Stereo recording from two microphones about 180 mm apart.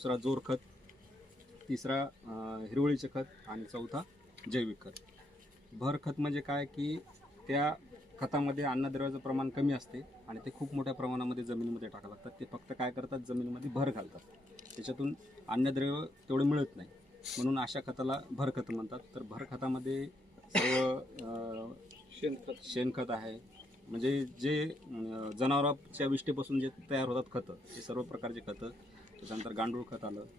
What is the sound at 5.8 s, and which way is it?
Speech, centre (ahead or behind).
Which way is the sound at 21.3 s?
15° right (ahead or behind).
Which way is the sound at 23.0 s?
5° right (ahead or behind).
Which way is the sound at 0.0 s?
Centre (ahead or behind).